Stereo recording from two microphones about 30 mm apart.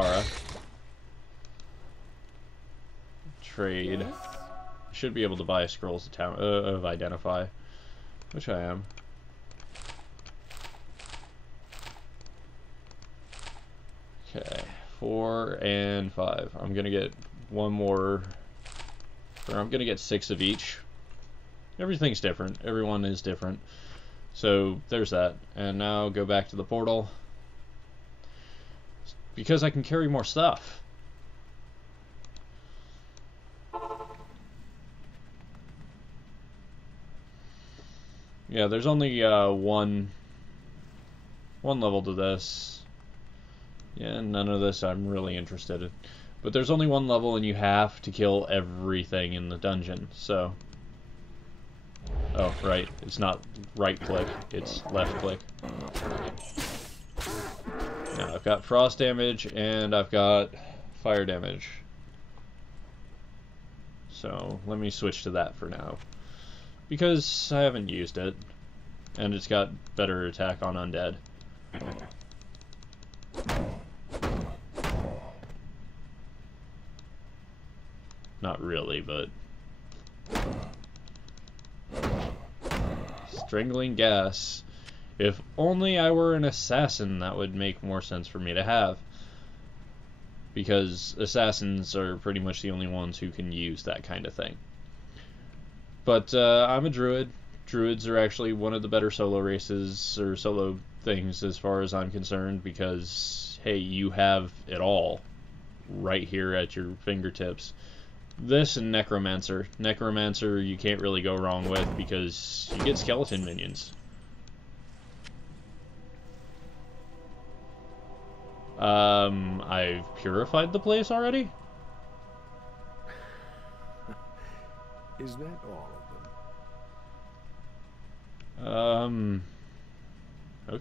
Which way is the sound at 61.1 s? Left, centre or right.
Centre.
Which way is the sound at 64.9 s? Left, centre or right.
Centre.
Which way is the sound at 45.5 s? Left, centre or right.
Centre.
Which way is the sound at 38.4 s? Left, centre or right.
Centre.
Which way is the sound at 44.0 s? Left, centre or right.
Centre.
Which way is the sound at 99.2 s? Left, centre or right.
Centre.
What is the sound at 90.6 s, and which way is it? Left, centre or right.
Speech, centre.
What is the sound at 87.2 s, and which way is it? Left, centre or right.
Speech, centre.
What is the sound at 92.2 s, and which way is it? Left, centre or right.
Speech, centre.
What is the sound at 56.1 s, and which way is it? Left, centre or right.
Fusillade, centre.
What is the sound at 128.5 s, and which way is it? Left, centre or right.
Speech, centre.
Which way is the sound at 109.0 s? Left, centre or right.
Centre.